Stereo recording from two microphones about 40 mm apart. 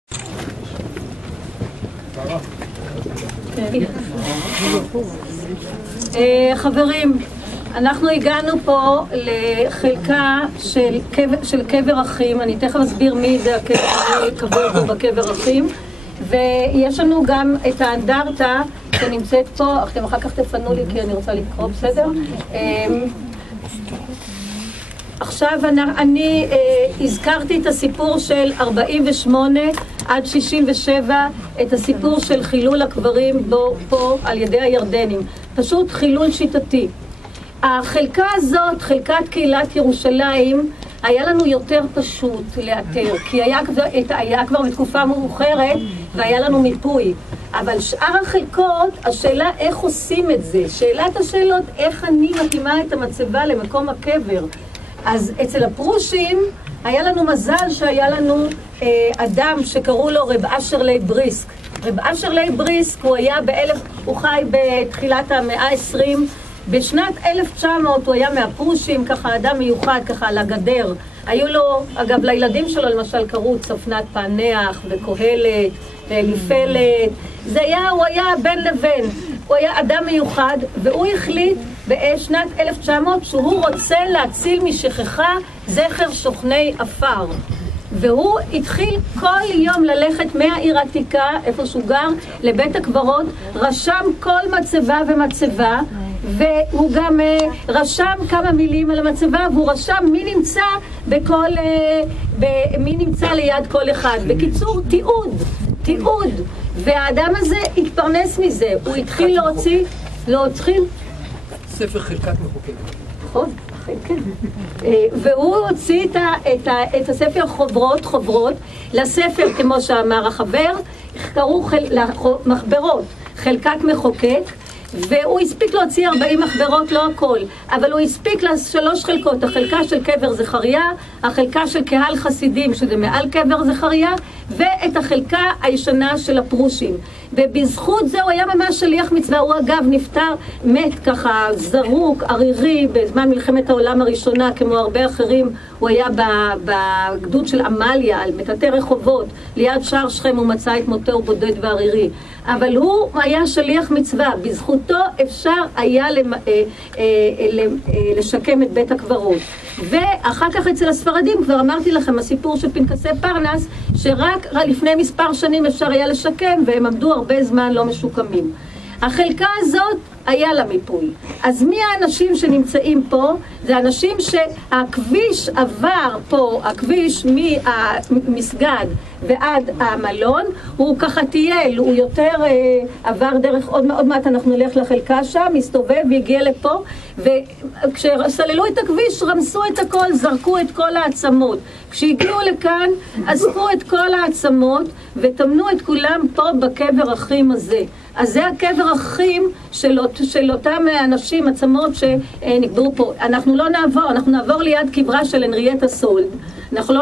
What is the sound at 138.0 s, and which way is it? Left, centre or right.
Speech, right.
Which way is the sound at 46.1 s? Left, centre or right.
Right.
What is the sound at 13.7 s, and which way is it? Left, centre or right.
Speech, right.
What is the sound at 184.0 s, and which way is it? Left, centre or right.
A woman's voice, centre.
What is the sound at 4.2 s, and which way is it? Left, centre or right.
Speech, right.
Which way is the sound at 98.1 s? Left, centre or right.
Right.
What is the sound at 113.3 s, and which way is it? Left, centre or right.
Speech, right.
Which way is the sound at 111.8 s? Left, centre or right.
Right.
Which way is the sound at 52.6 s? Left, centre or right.
Right.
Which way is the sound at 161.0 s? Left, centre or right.
Centre.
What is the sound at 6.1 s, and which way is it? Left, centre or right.
Speech, right.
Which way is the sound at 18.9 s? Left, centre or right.
Right.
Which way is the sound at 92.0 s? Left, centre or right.
Centre.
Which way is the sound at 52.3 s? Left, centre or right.
Centre.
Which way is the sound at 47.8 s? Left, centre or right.
Right.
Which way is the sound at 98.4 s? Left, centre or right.
Centre.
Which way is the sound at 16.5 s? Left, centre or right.
Right.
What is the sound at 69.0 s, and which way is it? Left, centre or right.
A woman's voice, right.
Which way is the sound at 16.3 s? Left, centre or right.
Centre.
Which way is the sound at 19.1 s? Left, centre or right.
Centre.